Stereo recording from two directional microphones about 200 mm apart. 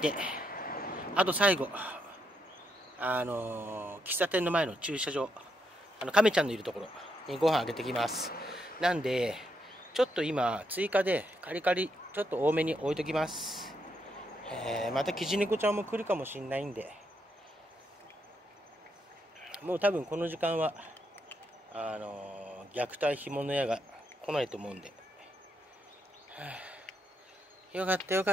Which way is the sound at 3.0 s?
10° right (ahead or behind).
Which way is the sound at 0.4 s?
45° left (ahead or behind).